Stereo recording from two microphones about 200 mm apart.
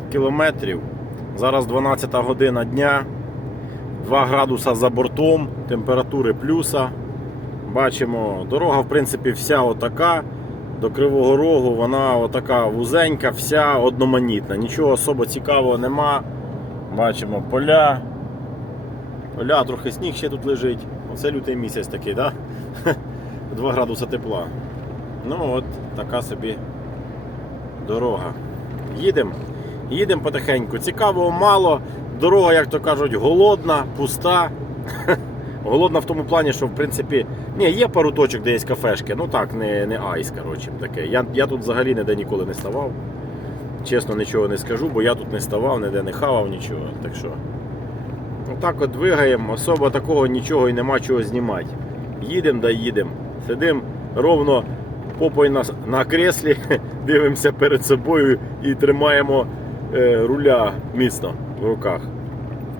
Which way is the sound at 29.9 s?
15° left (ahead or behind).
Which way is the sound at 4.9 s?
25° left (ahead or behind).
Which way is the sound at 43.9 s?
10° left (ahead or behind).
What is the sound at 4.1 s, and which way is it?
Speech, 10° left (ahead or behind).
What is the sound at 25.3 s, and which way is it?
Speech, 20° left (ahead or behind).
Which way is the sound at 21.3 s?
20° left (ahead or behind).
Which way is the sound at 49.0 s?
5° left (ahead or behind).